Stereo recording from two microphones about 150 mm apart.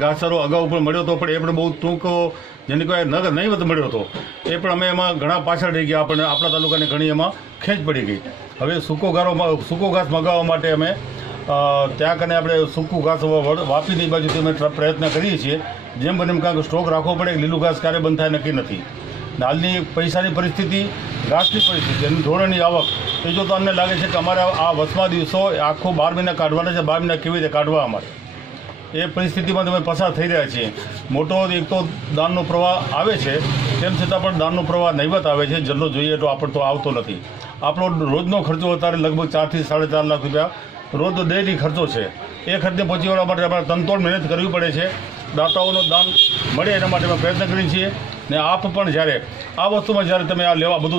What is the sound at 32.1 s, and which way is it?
A man's voice, 15° left (ahead or behind).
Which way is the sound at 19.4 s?
20° left (ahead or behind).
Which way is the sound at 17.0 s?
20° left (ahead or behind).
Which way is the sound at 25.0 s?
20° left (ahead or behind).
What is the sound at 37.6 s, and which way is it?
A man's voice, 10° left (ahead or behind).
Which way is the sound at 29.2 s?
20° left (ahead or behind).